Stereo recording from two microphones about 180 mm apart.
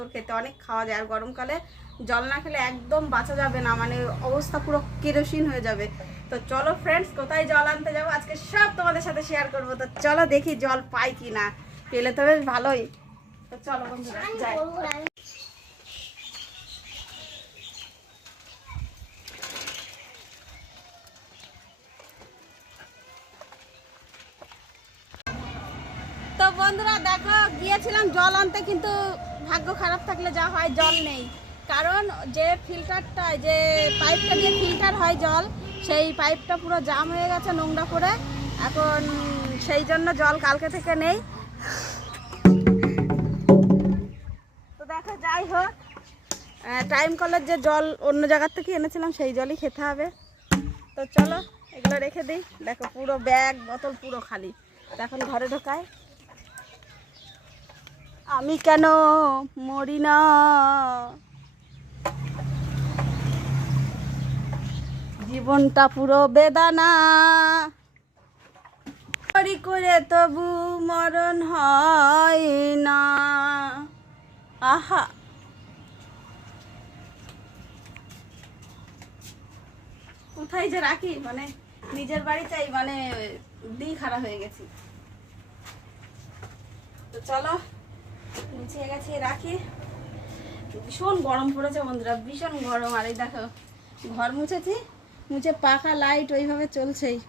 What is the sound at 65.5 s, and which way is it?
Speech, 15° right (ahead or behind).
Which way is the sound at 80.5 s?
5° right (ahead or behind).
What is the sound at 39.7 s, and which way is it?
A woman's voice, 5° right (ahead or behind).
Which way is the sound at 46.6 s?
5° right (ahead or behind).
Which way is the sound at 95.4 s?
50° left (ahead or behind).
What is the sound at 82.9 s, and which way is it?
A woman's voice, centre (ahead or behind).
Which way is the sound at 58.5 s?
Centre (ahead or behind).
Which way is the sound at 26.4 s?
30° right (ahead or behind).